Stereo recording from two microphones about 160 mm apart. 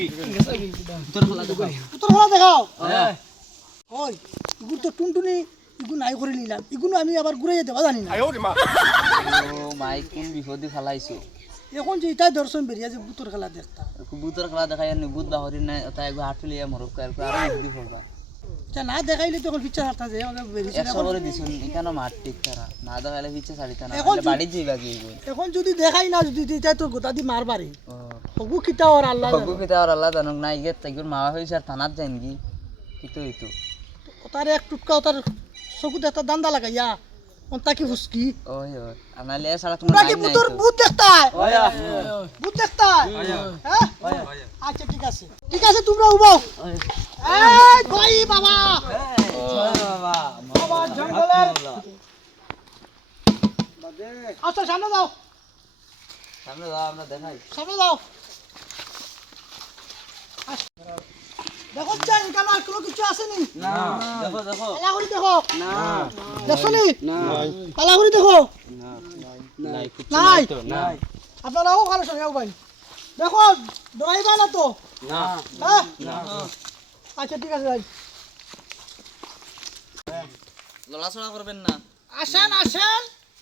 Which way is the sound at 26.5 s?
20° left (ahead or behind).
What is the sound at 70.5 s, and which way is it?
Speech, 30° right (ahead or behind).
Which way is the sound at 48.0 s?
10° left (ahead or behind).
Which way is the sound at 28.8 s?
Centre (ahead or behind).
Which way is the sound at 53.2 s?
10° left (ahead or behind).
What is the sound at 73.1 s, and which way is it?
Speech, 25° left (ahead or behind).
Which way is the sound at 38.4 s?
15° left (ahead or behind).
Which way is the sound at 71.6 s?
20° left (ahead or behind).